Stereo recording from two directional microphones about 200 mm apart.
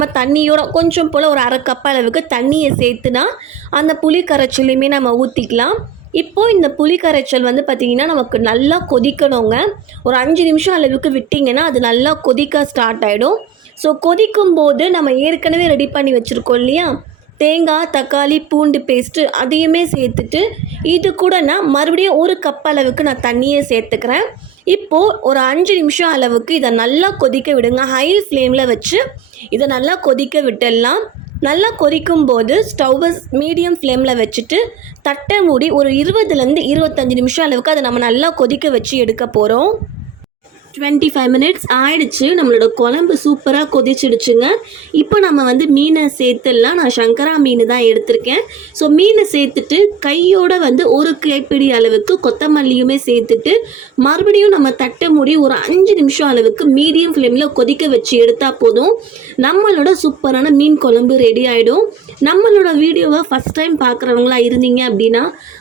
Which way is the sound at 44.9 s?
50° right (ahead or behind).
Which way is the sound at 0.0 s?
45° right (ahead or behind).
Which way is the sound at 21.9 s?
35° right (ahead or behind).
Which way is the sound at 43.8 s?
30° right (ahead or behind).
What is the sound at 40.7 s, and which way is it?
A woman's voice, 35° right (ahead or behind).